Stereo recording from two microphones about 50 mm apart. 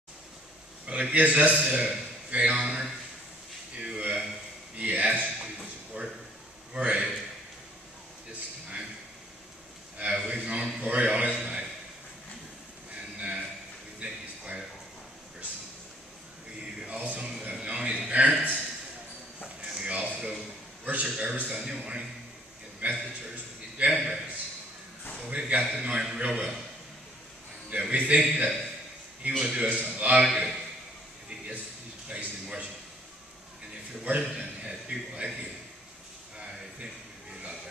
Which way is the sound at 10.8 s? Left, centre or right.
Right.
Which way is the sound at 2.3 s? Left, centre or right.
Right.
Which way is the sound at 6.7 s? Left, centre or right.
Right.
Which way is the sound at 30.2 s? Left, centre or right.
Centre.